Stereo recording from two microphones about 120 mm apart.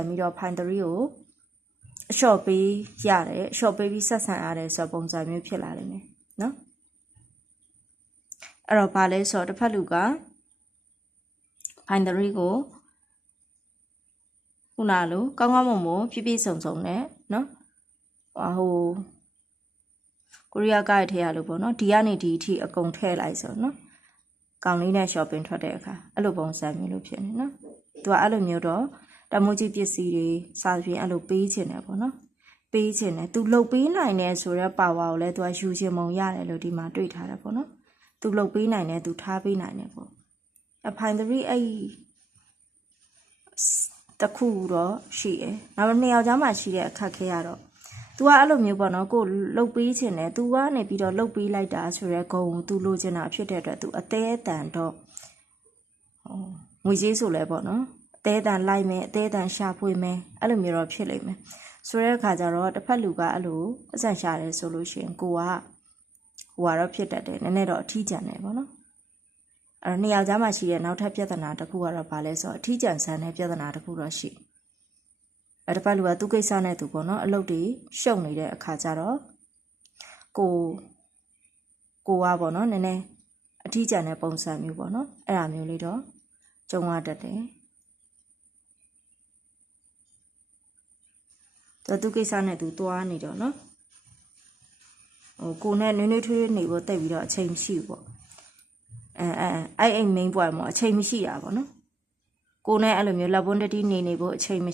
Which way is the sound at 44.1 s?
25° right (ahead or behind).